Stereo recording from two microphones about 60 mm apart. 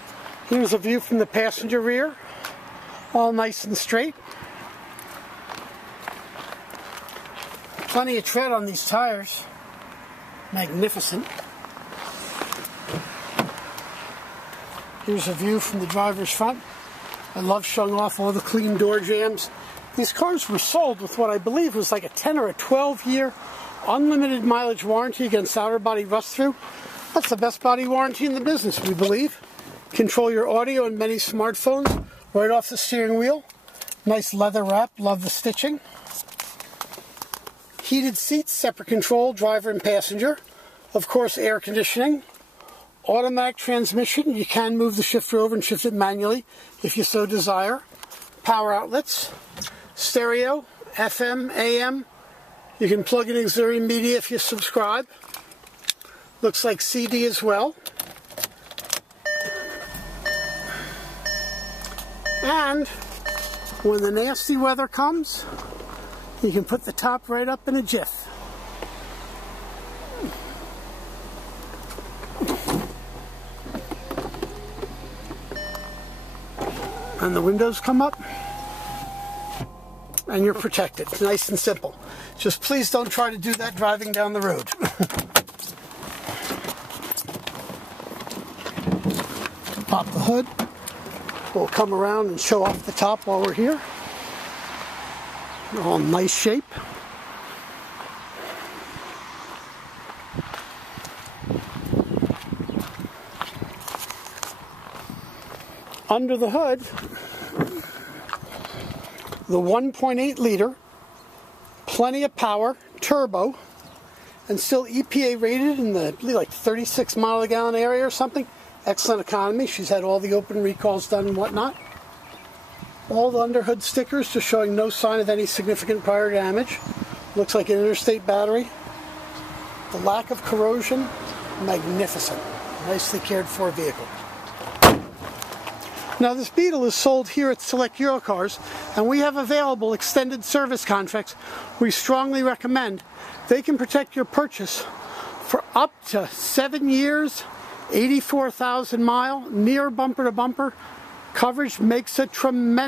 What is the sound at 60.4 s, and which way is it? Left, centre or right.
Clock, right.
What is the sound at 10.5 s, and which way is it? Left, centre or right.
Speech, left.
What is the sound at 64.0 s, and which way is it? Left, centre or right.
Speech, left.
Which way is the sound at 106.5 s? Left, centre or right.
Left.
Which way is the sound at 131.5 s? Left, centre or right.
Centre.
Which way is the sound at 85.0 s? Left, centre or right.
Right.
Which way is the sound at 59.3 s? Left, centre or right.
Right.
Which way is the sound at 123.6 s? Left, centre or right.
Centre.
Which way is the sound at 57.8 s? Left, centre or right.
Right.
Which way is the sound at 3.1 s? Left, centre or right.
Centre.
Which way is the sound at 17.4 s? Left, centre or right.
Left.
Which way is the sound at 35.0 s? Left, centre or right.
Left.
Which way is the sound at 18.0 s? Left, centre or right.
Left.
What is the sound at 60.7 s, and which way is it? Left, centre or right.
Music, centre.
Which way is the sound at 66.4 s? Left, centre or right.
Left.